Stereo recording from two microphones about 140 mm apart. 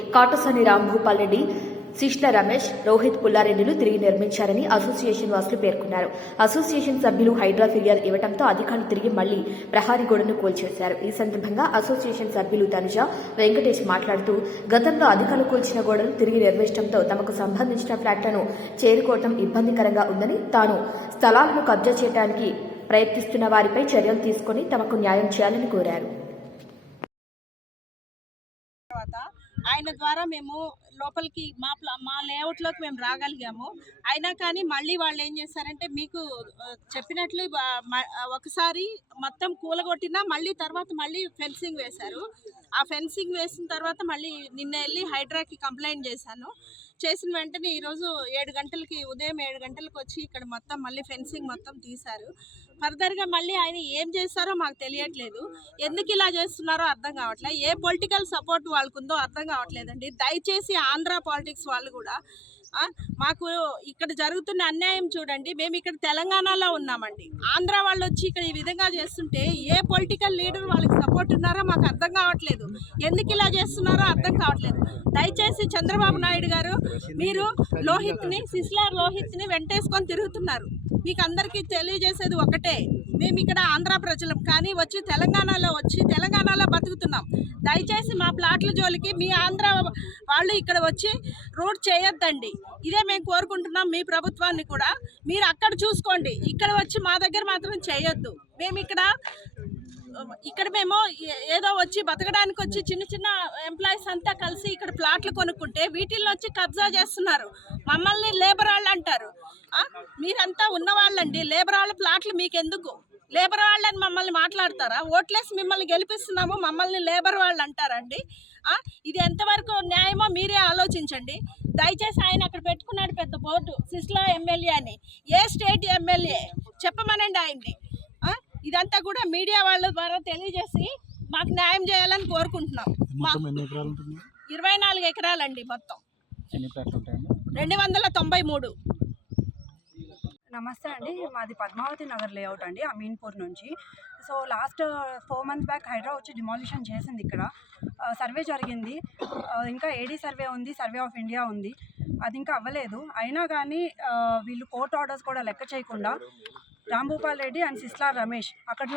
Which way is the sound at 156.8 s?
Centre (ahead or behind).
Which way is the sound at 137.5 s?
5° right (ahead or behind).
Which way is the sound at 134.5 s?
Centre (ahead or behind).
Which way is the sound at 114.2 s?
10° left (ahead or behind).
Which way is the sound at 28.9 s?
15° left (ahead or behind).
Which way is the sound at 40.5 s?
5° right (ahead or behind).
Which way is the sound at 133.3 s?
45° left (ahead or behind).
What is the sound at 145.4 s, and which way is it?
Speech, centre (ahead or behind).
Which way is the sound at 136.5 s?
60° right (ahead or behind).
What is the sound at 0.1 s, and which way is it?
A woman's voice, centre (ahead or behind).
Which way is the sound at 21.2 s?
20° left (ahead or behind).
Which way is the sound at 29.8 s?
15° left (ahead or behind).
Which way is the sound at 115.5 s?
15° left (ahead or behind).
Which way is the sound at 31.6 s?
5° right (ahead or behind).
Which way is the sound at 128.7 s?
5° left (ahead or behind).